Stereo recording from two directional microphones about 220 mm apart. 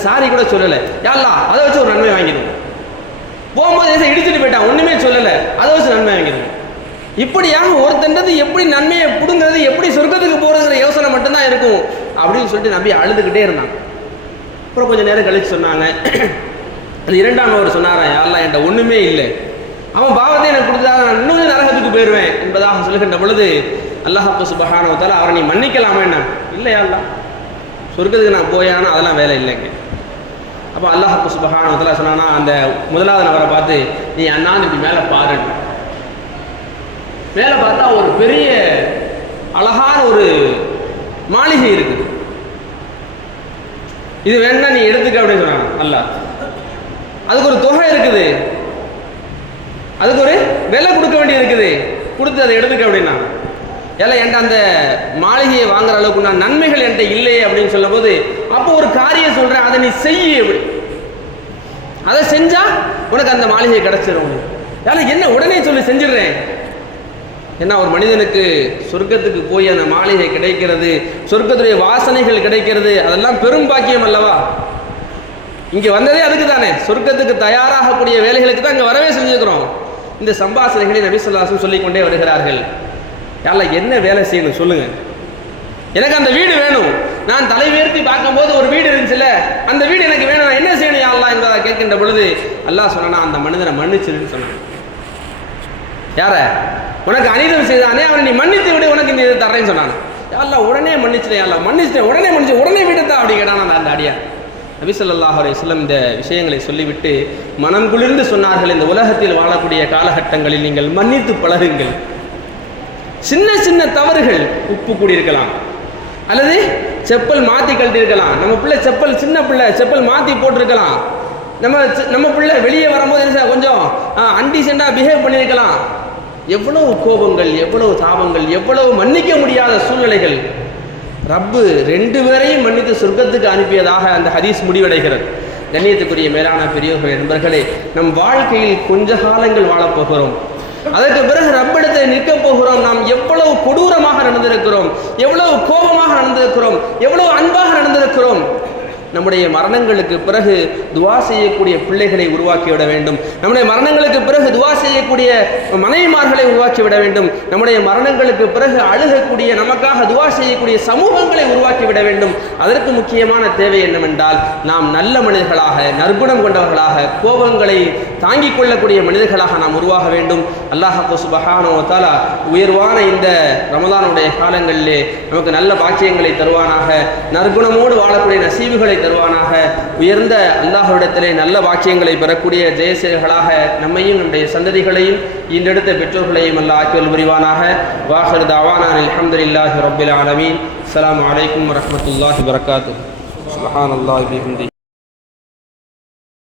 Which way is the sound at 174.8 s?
55° left (ahead or behind).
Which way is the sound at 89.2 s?
50° left (ahead or behind).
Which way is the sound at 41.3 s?
55° left (ahead or behind).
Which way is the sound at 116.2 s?
55° left (ahead or behind).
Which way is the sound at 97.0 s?
55° left (ahead or behind).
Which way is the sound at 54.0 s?
55° left (ahead or behind).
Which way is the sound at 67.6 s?
55° left (ahead or behind).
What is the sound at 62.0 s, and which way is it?
A man's voice, 55° left (ahead or behind).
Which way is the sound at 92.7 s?
60° left (ahead or behind).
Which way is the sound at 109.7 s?
60° left (ahead or behind).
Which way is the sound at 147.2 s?
45° left (ahead or behind).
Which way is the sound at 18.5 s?
55° left (ahead or behind).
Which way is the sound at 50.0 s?
50° left (ahead or behind).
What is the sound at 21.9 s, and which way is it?
A man's voice, 50° left (ahead or behind).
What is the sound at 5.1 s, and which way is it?
A woman's voice, 50° left (ahead or behind).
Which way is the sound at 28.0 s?
50° left (ahead or behind).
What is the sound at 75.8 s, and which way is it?
A man's voice, 50° left (ahead or behind).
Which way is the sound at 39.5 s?
50° left (ahead or behind).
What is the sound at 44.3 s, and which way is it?
A man's voice, 55° left (ahead or behind).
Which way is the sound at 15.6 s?
55° left (ahead or behind).